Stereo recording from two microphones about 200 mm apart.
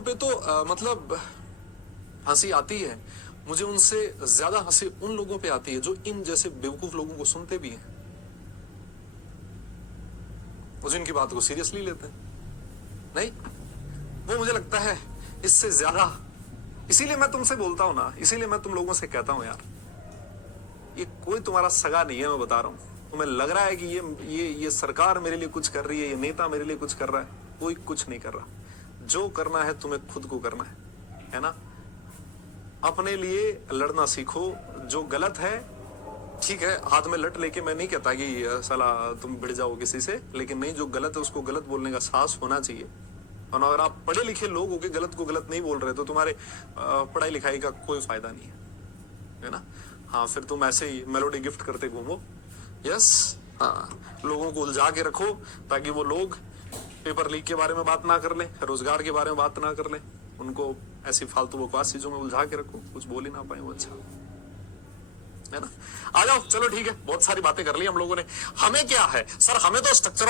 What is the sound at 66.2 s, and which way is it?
A man's voice, 40° left (ahead or behind).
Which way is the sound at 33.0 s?
40° left (ahead or behind).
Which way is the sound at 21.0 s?
40° left (ahead or behind).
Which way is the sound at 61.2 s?
40° left (ahead or behind).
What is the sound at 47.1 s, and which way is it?
A man's voice, 40° left (ahead or behind).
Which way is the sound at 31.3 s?
40° left (ahead or behind).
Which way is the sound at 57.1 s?
40° left (ahead or behind).